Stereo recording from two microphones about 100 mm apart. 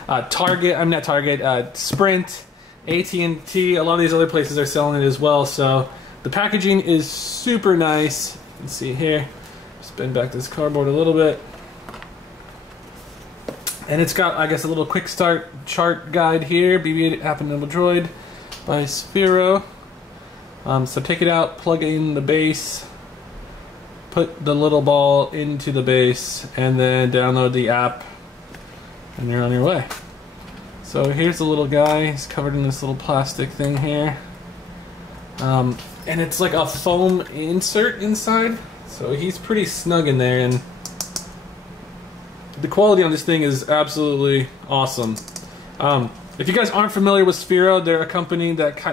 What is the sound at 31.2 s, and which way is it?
Speech, 40° left (ahead or behind).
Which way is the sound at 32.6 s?
40° left (ahead or behind).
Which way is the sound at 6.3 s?
40° left (ahead or behind).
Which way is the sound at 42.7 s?
45° left (ahead or behind).